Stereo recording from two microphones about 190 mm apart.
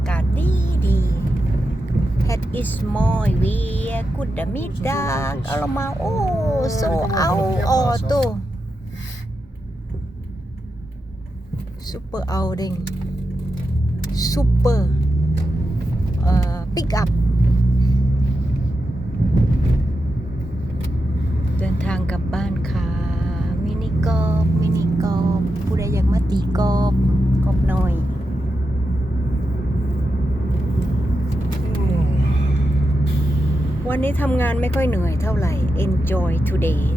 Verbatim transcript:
อากาศดีดีHet is mooi weer. Goedemiddag allemaal. Oh, zo oud auto. Super oud ding. Super uh, pick up. เดินทางกลับบ้านค่ะมินิกอล์ฟมินิกอล์ฟผู้ใดอยากมาตีกอล์ฟกอล์ฟหน่อยวันนี้ทำงานไม่ค่อยเหนื่อยเท่าไหร่ Enjoy today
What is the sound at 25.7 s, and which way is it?
Speech, 15° right (ahead or behind).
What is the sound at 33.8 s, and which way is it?
Speech, 10° left (ahead or behind).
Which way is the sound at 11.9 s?
20° left (ahead or behind).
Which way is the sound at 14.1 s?
20° left (ahead or behind).